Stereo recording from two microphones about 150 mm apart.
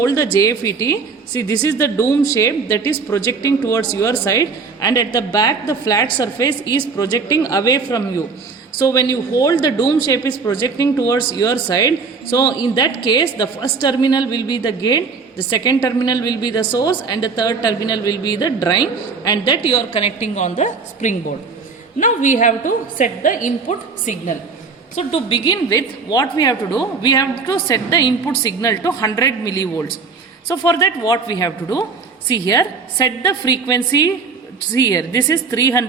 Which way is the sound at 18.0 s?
25° left (ahead or behind).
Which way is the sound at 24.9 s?
35° left (ahead or behind).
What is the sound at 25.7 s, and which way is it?
A woman's voice, 25° left (ahead or behind).